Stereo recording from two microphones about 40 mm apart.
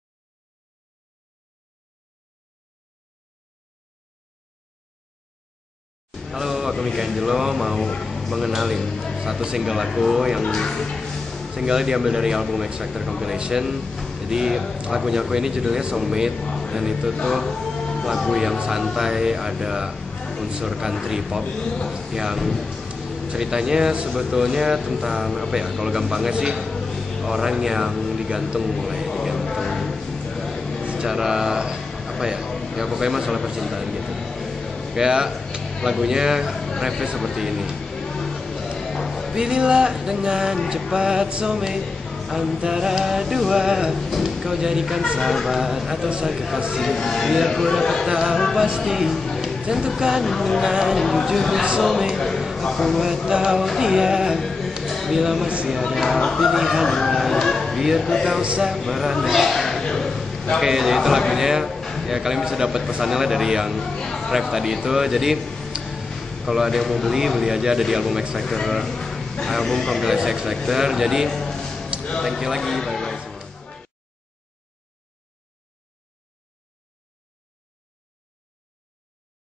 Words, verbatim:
Halo, aku Michelangelo, mau mengenalin satu single aku yang single diambil dari album X Factor Compilation. Jadi lagunya aku ini judulnya Soulmate, dan itu tuh lagu yang santai, ada unsur country pop yang ceritanya sebetulnya tentang apa ya, kalau gampangnya sih orang yang digantung, mulai digantung secara apa ya, ya pokoknya masalah percintaan gitu. Kayak lagunya refnya seperti ini. Pilihlah dengan cepat soulmate antara dua, kau jadikan sahabat atau sang kekasih, biar ku dapat tahu pasti. Tentukan dengan jujur soulmate, aku gak tahu dia. Bila masih ada pilihan lain, biar ku tahu sabaran. Oke, jadi itu lagunya. Ya kalian bisa dapat pesannya lah dari yang rap tadi itu. Jadi kalau ada yang mau beli, beli aja, ada di album X Factor, album kompilasi X Factor. Jadi thank you lagi, bye bye semua.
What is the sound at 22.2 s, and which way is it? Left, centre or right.
A man's voice, centre.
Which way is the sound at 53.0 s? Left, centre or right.
Centre.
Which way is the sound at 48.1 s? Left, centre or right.
Right.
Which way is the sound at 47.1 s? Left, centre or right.
Centre.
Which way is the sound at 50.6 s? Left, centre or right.
Centre.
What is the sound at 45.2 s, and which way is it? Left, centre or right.
Speech, centre.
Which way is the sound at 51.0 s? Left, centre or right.
Centre.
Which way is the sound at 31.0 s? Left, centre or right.
Centre.